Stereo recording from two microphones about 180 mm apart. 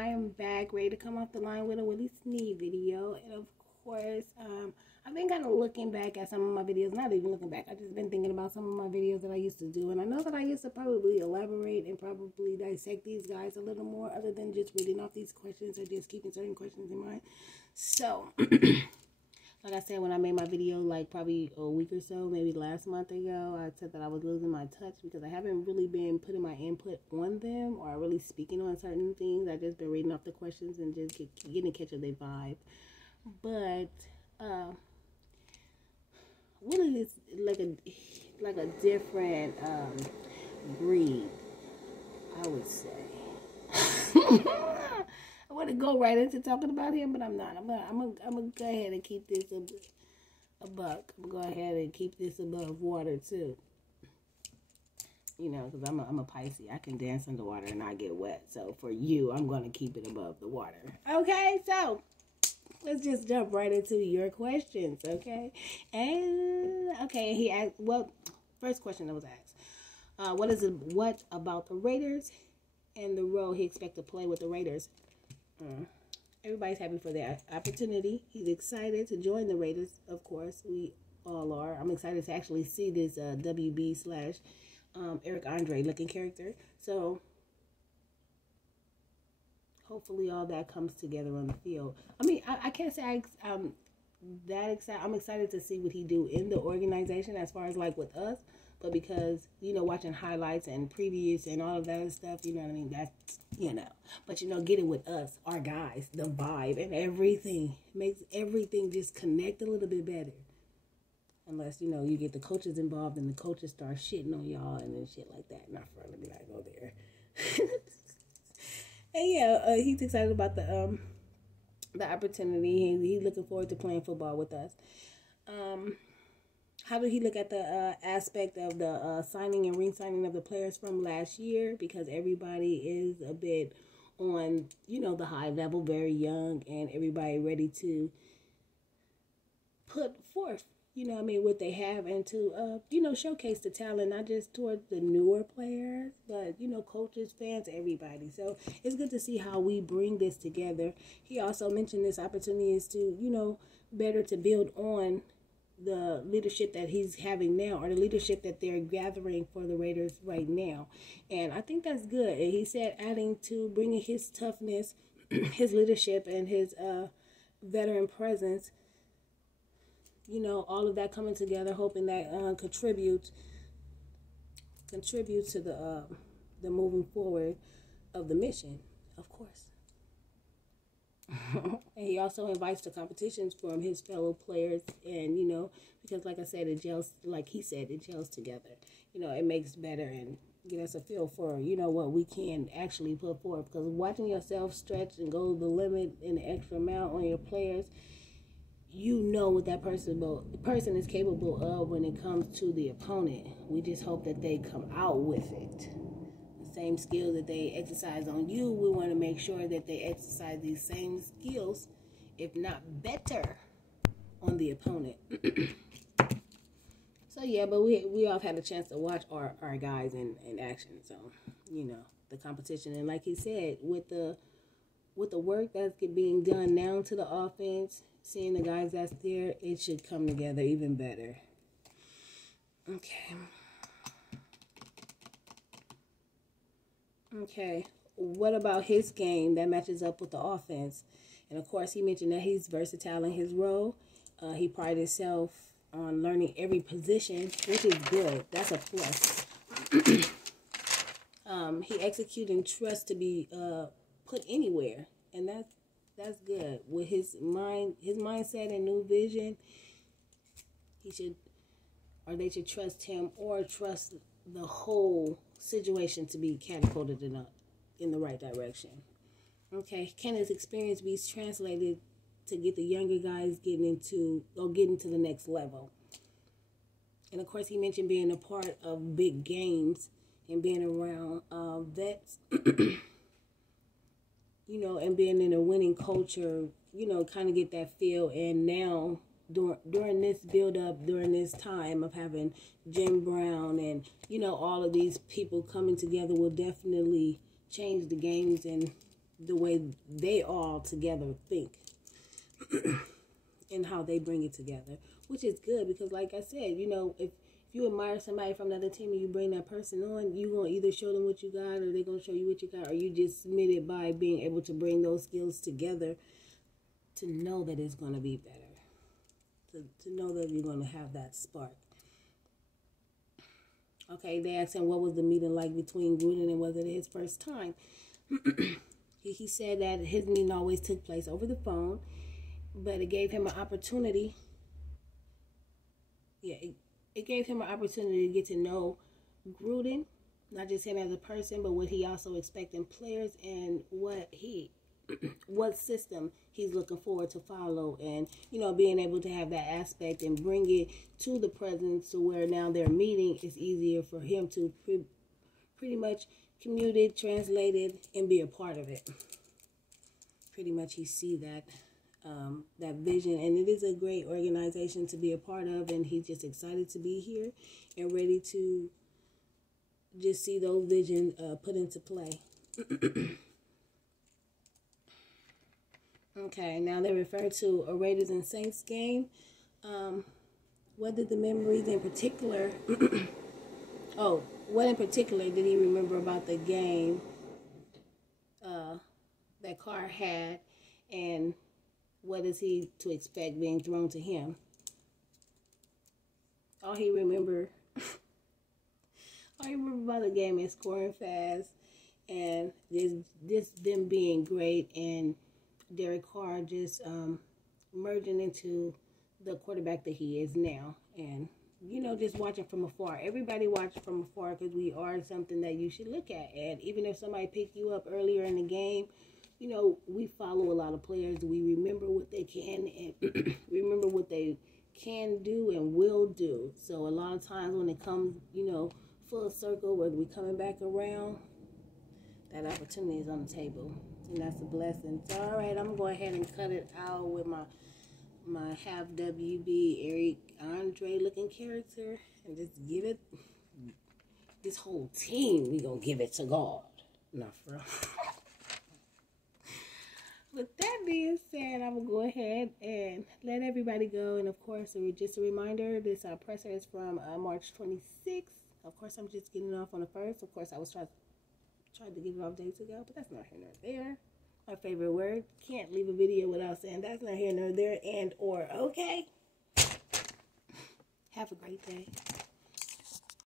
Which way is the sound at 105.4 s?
45° right (ahead or behind).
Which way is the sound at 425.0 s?
5° right (ahead or behind).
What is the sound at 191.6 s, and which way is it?
Speech, centre (ahead or behind).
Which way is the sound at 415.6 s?
5° right (ahead or behind).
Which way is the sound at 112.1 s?
5° right (ahead or behind).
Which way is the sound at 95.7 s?
5° right (ahead or behind).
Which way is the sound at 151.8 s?
Centre (ahead or behind).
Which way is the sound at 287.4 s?
5° right (ahead or behind).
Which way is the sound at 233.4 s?
50° right (ahead or behind).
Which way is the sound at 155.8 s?
10° left (ahead or behind).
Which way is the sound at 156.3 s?
5° right (ahead or behind).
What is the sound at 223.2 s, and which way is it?
Speech, 5° right (ahead or behind).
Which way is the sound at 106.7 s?
5° right (ahead or behind).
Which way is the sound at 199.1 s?
5° right (ahead or behind).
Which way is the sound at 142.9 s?
5° right (ahead or behind).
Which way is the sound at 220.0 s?
5° right (ahead or behind).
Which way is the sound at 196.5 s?
40° right (ahead or behind).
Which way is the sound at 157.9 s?
5° right (ahead or behind).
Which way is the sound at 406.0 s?
45° right (ahead or behind).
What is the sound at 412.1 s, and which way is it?
Speech, 5° right (ahead or behind).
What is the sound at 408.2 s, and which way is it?
Speech, 5° right (ahead or behind).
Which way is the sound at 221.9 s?
15° left (ahead or behind).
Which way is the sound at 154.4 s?
Centre (ahead or behind).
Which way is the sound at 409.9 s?
5° right (ahead or behind).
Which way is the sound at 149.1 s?
Centre (ahead or behind).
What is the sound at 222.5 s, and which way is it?
Speech, centre (ahead or behind).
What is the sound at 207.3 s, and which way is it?
A woman's voice, 45° right (ahead or behind).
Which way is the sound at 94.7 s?
45° right (ahead or behind).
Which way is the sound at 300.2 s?
5° right (ahead or behind).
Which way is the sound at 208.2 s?
5° right (ahead or behind).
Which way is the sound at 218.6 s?
45° right (ahead or behind).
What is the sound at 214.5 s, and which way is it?
Speech, centre (ahead or behind).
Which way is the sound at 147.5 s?
45° right (ahead or behind).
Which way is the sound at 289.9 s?
5° right (ahead or behind).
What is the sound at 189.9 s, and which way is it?
Speech, 40° right (ahead or behind).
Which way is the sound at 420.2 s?
5° right (ahead or behind).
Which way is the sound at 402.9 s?
5° right (ahead or behind).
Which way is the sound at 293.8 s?
5° right (ahead or behind).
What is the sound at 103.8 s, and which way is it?
A woman's voice, 5° right (ahead or behind).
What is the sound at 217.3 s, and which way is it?
Speech, 5° right (ahead or behind).